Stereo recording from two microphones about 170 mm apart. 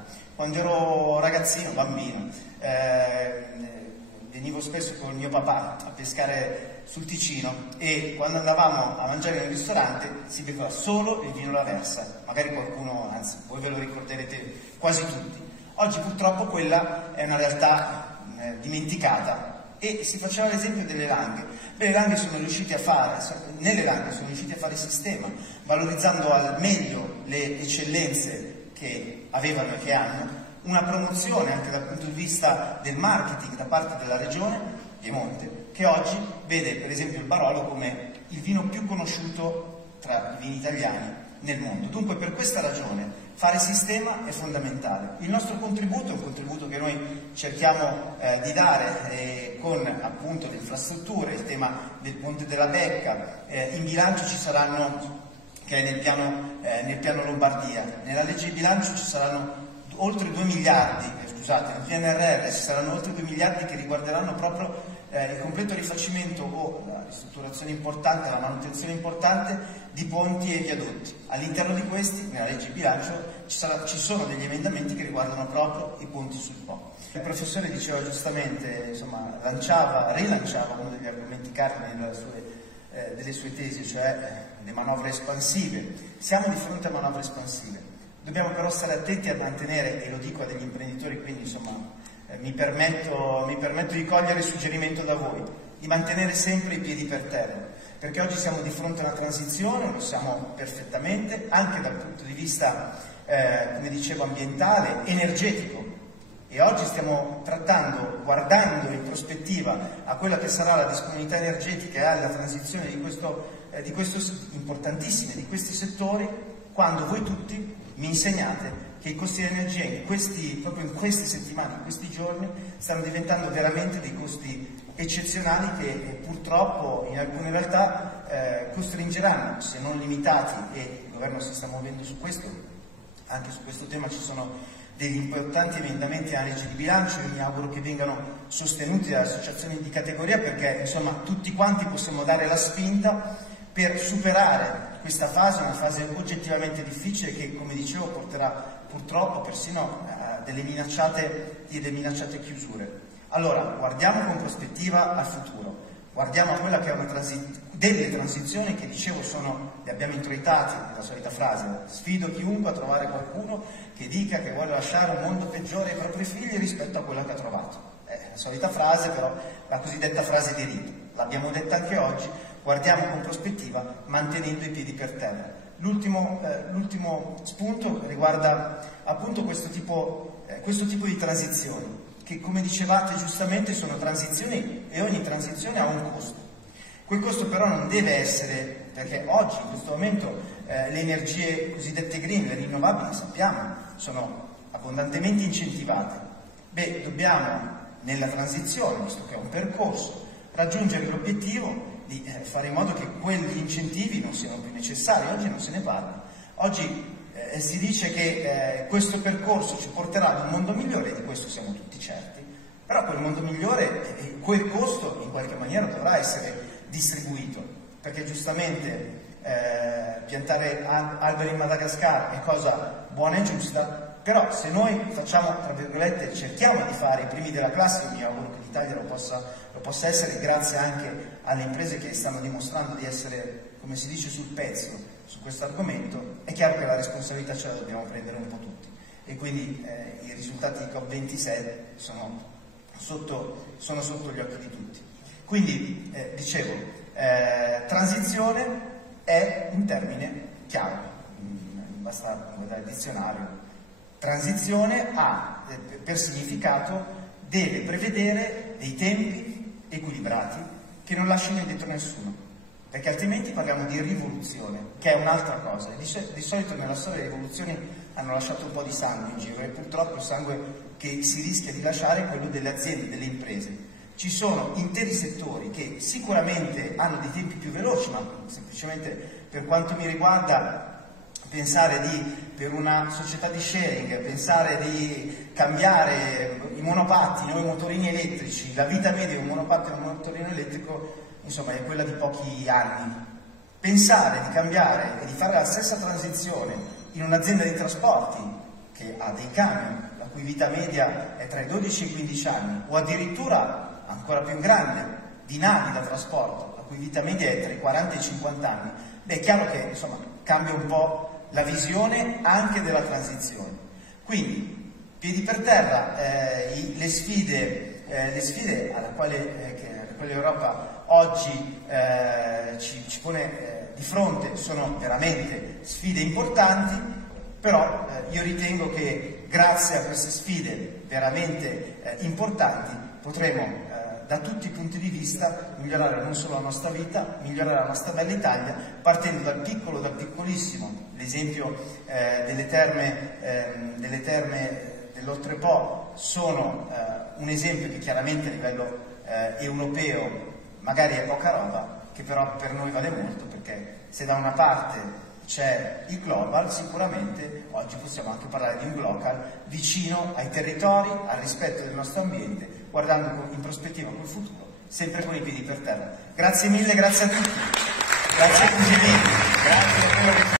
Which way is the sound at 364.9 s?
50° left (ahead or behind).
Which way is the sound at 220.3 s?
50° left (ahead or behind).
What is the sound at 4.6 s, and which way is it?
A man's voice, 50° left (ahead or behind).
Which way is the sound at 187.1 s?
50° left (ahead or behind).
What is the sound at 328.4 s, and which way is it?
A man's voice, 50° left (ahead or behind).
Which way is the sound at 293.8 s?
50° left (ahead or behind).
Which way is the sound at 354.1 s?
55° left (ahead or behind).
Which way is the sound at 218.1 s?
50° left (ahead or behind).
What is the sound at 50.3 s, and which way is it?
A man's voice, 50° left (ahead or behind).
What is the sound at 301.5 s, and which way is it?
A man's voice, 50° left (ahead or behind).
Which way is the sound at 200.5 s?
55° left (ahead or behind).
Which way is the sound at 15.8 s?
50° left (ahead or behind).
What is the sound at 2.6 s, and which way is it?
A man's voice, 50° left (ahead or behind).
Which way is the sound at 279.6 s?
55° left (ahead or behind).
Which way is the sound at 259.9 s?
50° left (ahead or behind).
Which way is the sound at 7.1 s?
50° left (ahead or behind).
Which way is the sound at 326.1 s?
50° left (ahead or behind).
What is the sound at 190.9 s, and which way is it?
A man's voice, 50° left (ahead or behind).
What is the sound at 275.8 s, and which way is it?
A man's voice, 50° left (ahead or behind).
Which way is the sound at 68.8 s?
50° left (ahead or behind).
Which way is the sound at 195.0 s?
55° left (ahead or behind).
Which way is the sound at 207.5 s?
50° left (ahead or behind).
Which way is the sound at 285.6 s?
55° left (ahead or behind).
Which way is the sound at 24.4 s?
50° left (ahead or behind).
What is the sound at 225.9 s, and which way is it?
A man's voice, 50° left (ahead or behind).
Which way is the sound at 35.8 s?
50° left (ahead or behind).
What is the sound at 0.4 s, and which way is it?
A man's voice, 50° left (ahead or behind).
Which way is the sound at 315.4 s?
50° left (ahead or behind).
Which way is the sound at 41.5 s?
50° left (ahead or behind).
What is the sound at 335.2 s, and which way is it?
A man's voice, 55° left (ahead or behind).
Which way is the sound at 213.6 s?
50° left (ahead or behind).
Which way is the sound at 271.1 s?
50° left (ahead or behind).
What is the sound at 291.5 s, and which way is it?
A man's voice, 50° left (ahead or behind).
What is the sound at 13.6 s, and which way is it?
A man's voice, 50° left (ahead or behind).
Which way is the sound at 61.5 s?
50° left (ahead or behind).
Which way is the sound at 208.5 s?
55° left (ahead or behind).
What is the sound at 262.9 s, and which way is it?
A man's voice, 50° left (ahead or behind).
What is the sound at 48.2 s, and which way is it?
A man's voice, 50° left (ahead or behind).